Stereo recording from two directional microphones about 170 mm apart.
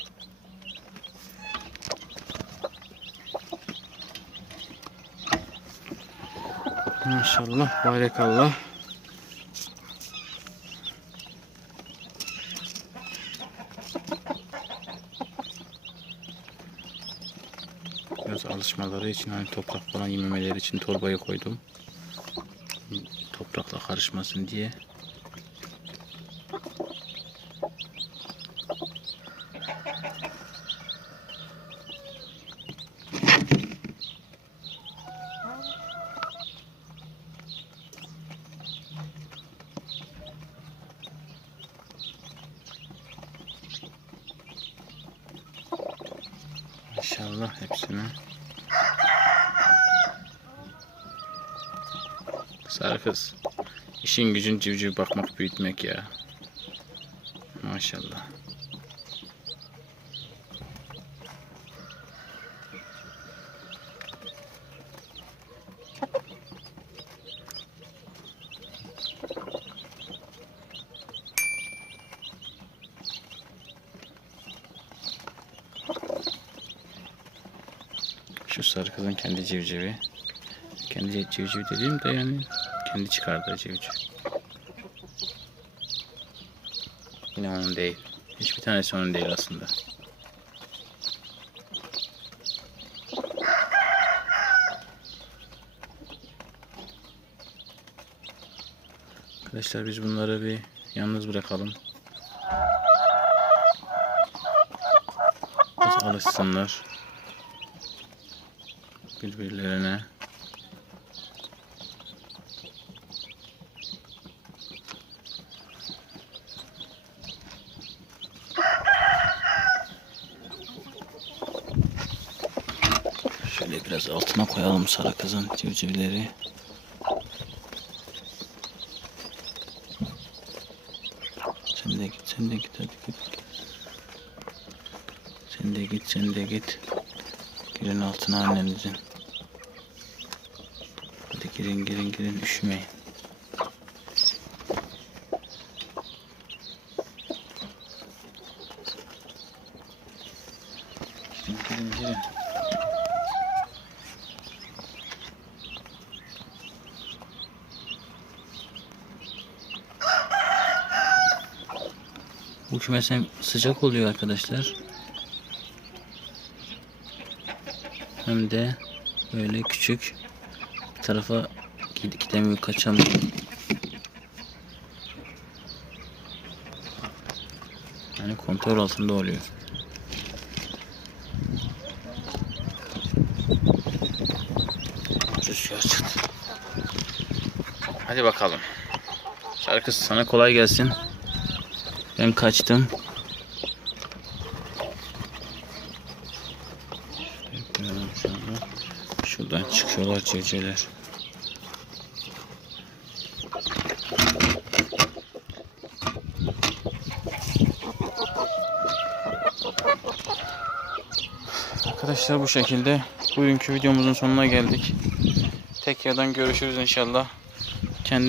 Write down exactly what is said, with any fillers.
Maşallah, barekallah. Biraz alışmaları için, hani toprak falan yememeleri için torbayı koydum. Toprakla karışmasın diye. İnşallah hepsine. Sarı kız. İşin gücün civciv bakmak, büyütmek ya. Maşallah. Şu sarı kızın kendi civcivi. Kendi civcivi dediğim de yani kendi çıkardığı civciv. Yine onun değil. Hiçbir tanesi onun değil aslında. Arkadaşlar biz bunları bir yalnız bırakalım. Biraz alışsınlar birbirlerine. Şöyle biraz altına koyalım sarı kızın civcivleri. Sen de git, sen de git, hadi git. Sen de git, sen de git. Girin altına annenizin. Hadi girin, girin, girin, üşümeyin. Girin, girin, girin. Bu kümes hem sıcak oluyor arkadaşlar, hem de böyle küçük, bir tarafa gidemiyor, kaçamıyor. Yani kontrol altında oluyor. Rüzgar çıktı. Hadi bakalım. Sarı kız, sana kolay gelsin. Ben kaçtım. Şuradan çıkıyorlar civcivler. Arkadaşlar bu şekilde bugünkü videomuzun sonuna geldik. Tekrardan görüşürüz inşallah. Kendinize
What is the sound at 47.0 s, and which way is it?
Speech, centre (ahead or behind).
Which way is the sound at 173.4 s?
60° left (ahead or behind).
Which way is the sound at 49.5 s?
65° left (ahead or behind).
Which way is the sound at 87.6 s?
10° left (ahead or behind).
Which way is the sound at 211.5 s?
20° left (ahead or behind).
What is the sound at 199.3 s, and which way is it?
Speech, 15° left (ahead or behind).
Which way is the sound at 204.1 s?
20° right (ahead or behind).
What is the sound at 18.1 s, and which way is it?
Chicken, 10° left (ahead or behind).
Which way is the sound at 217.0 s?
5° left (ahead or behind).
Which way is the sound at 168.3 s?
15° left (ahead or behind).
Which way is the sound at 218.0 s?
10° left (ahead or behind).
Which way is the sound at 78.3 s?
10° left (ahead or behind).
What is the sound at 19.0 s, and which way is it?
Speech, 10° left (ahead or behind).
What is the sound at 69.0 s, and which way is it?
Bird, 30° left (ahead or behind).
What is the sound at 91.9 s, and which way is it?
Chicken, 30° left (ahead or behind).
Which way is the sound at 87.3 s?
25° left (ahead or behind).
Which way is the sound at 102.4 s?
40° right (ahead or behind).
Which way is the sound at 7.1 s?
10° left (ahead or behind).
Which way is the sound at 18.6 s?
15° left (ahead or behind).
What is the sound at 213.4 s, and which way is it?
Speech, 5° right (ahead or behind).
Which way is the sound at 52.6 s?
5° left (ahead or behind).